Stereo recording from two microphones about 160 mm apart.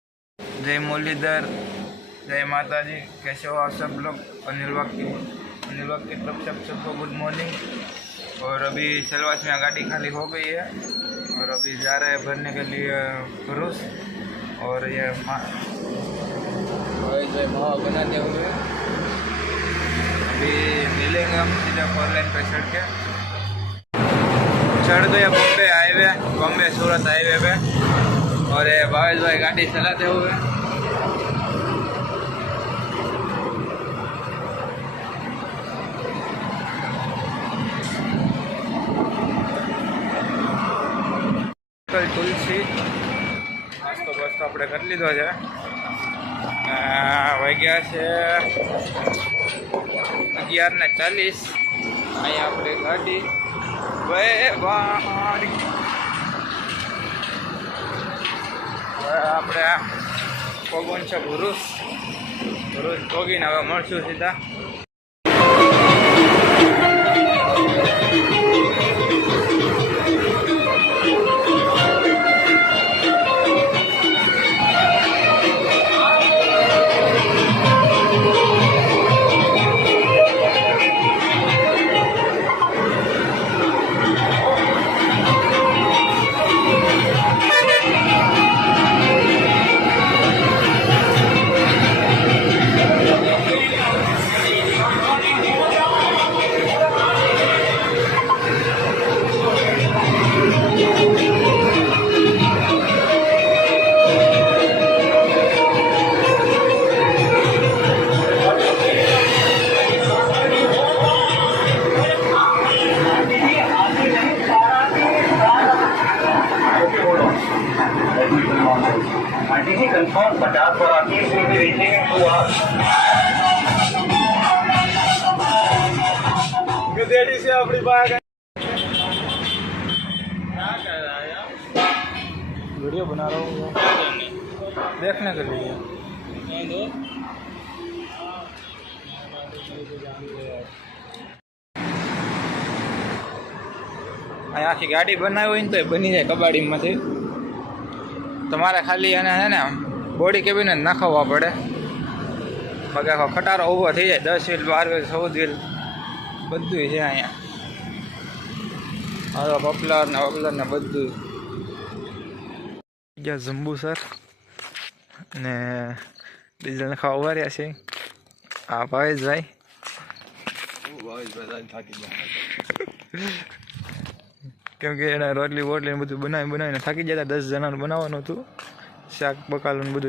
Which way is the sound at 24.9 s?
15° right (ahead or behind).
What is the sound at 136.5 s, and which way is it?
Speech, 75° right (ahead or behind).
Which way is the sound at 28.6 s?
15° right (ahead or behind).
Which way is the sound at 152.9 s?
15° right (ahead or behind).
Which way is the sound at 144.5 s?
10° right (ahead or behind).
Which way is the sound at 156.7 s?
30° right (ahead or behind).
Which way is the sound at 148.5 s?
25° right (ahead or behind).